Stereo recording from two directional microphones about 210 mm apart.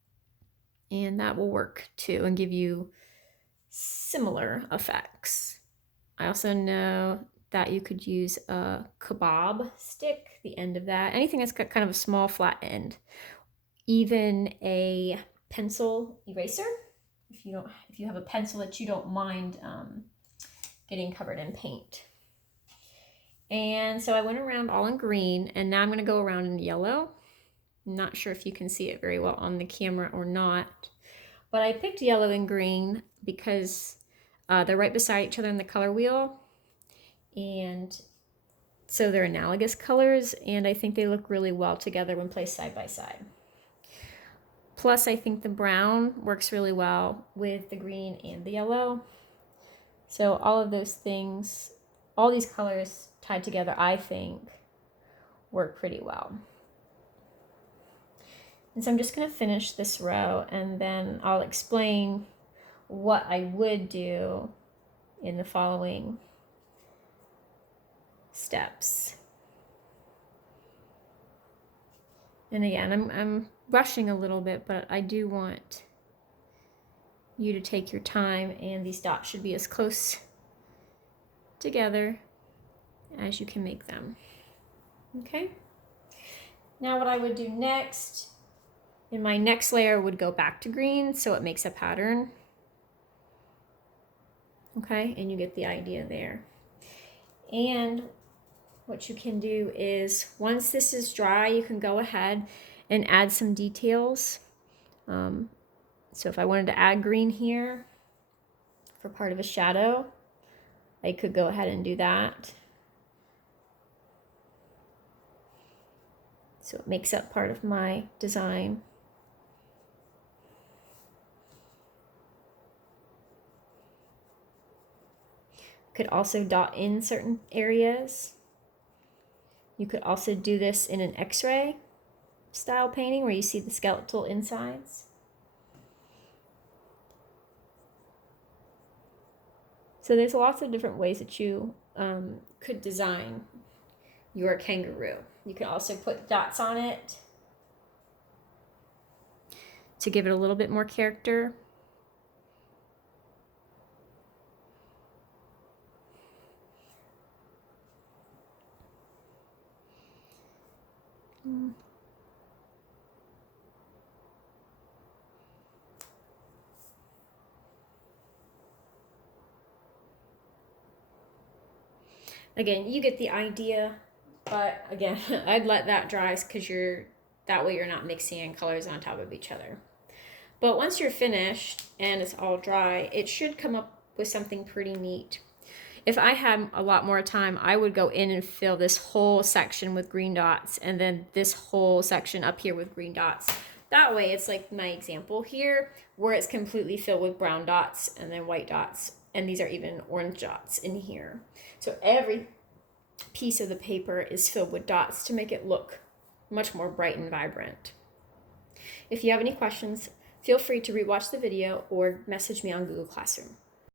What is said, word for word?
And that will work too and give you similar effects. I also know that you could use a kebab stick, the end of that, anything that's got kind of a small flat end, even a pencil eraser. If you don't, if you have a pencil that you don't mind um, getting covered in paint. And so I went around all in green, and now I'm going to go around in yellow. I'm not sure if you can see it very well on the camera or not, but I picked yellow and green because uh, they're right beside each other in the color wheel, and so they're analogous colors, and I think they look really well together when placed side by side. Plus, I think the brown works really well with the green and the yellow. So all of those things, all these colors tied together, I think, work pretty well. And so I'm just going to finish this row, and then I'll explain what I would do in the following steps. And again, I'm, I'm rushing a little bit, but I do want you to take your time, and these dots should be as close together as you can make them. Okay? Now what I would do next, in my next layer, would go back to green so it makes a pattern. Okay, and you get the idea there. And what you can do is, once this is dry, you can go ahead and add some details. Um, so if I wanted to add green here for part of a shadow, I could go ahead and do that. So it makes up part of my design. Could also dot in certain areas. You could also do this in an X-ray style painting where you see the skeletal insides. So there's lots of different ways that you um, could design your kangaroo. You can also put dots on it to give it a little bit more character. Mm. Again, you get the idea, but again, I'd let that dry because you're that way you're not mixing in colors on top of each other. But once you're finished and it's all dry, it should come up with something pretty neat. If I had a lot more time, I would go in and fill this whole section with green dots, and then this whole section up here with green dots. That way, it's like my example here, where it's completely filled with brown dots and then white dots, and these are even orange dots in here. So every piece of the paper is filled with dots to make it look much more bright and vibrant. If you have any questions, feel free to rewatch the video or message me on Google Classroom.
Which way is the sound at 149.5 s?
50° right (ahead or behind).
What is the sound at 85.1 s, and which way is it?
A woman's voice, 30° right (ahead or behind).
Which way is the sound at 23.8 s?
30° right (ahead or behind).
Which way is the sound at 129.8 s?
35° right (ahead or behind).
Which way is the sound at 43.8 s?
40° right (ahead or behind).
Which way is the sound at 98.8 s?
25° right (ahead or behind).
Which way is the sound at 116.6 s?
35° right (ahead or behind).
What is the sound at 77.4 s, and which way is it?
Speech, 55° right (ahead or behind).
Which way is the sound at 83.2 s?
55° right (ahead or behind).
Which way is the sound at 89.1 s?
30° right (ahead or behind).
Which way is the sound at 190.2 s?
50° right (ahead or behind).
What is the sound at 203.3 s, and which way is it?
A woman's voice, 35° right (ahead or behind).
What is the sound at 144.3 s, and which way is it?
Speech, 40° right (ahead or behind).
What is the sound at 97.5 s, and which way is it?
Speech, 25° right (ahead or behind).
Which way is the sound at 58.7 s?
25° right (ahead or behind).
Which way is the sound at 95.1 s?
40° right (ahead or behind).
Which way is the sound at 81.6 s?
55° right (ahead or behind).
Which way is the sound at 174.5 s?
30° right (ahead or behind).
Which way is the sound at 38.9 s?
45° right (ahead or behind).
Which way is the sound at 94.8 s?
45° right (ahead or behind).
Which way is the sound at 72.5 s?
40° right (ahead or behind).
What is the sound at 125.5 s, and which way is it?
Speech, 35° right (ahead or behind).